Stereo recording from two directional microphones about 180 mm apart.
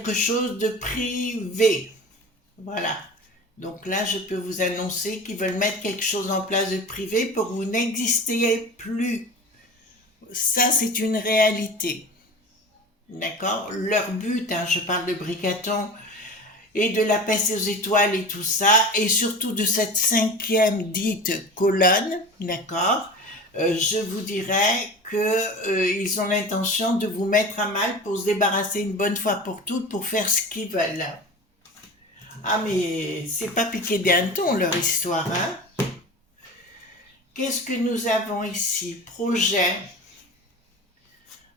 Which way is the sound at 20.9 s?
50° left (ahead or behind).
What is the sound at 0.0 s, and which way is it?
Speech, 45° left (ahead or behind).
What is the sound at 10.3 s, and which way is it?
Speech, 50° left (ahead or behind).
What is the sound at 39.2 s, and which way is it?
Speech, 40° left (ahead or behind).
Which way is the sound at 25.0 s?
45° left (ahead or behind).